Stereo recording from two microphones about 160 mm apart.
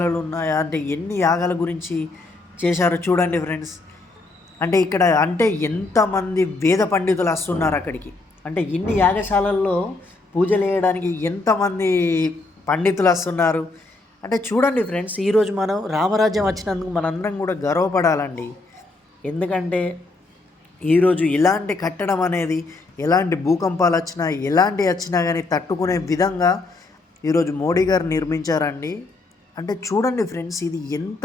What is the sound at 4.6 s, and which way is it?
A woman's voice, 20° left (ahead or behind).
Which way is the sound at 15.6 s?
Centre (ahead or behind).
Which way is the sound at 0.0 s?
15° left (ahead or behind).